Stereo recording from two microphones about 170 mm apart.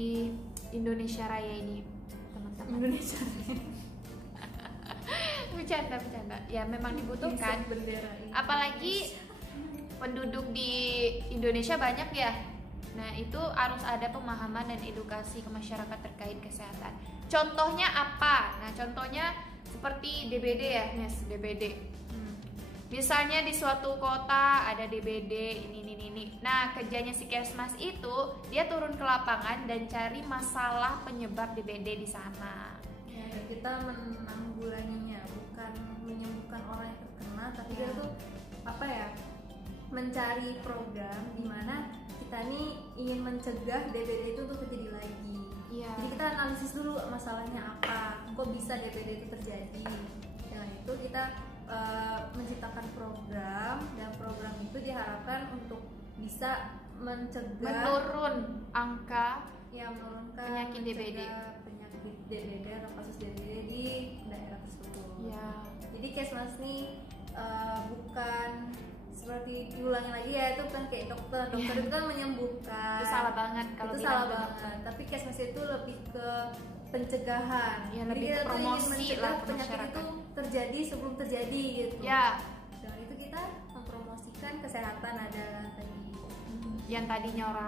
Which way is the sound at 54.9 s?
20° right (ahead or behind).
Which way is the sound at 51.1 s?
20° right (ahead or behind).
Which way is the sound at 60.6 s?
5° left (ahead or behind).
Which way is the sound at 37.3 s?
20° right (ahead or behind).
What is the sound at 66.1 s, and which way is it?
Music, 20° right (ahead or behind).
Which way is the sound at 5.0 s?
5° left (ahead or behind).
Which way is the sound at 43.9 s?
20° right (ahead or behind).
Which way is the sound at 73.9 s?
20° right (ahead or behind).